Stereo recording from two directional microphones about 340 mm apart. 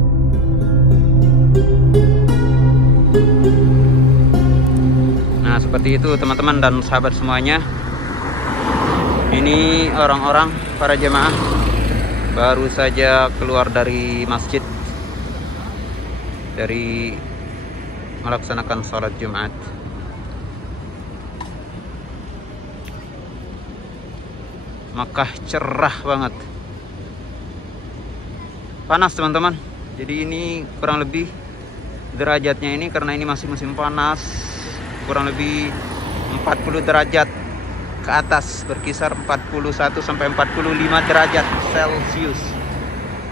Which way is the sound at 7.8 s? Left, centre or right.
Centre.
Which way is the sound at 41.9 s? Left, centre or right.
Right.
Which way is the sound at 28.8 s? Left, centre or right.
Centre.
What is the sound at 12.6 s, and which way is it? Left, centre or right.
Speech, centre.